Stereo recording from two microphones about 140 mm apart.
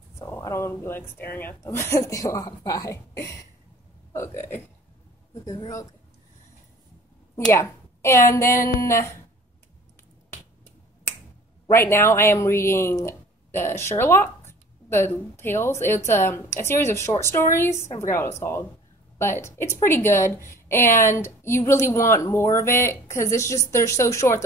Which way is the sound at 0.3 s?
20° left (ahead or behind).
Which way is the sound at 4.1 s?
20° left (ahead or behind).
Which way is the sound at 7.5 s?
20° left (ahead or behind).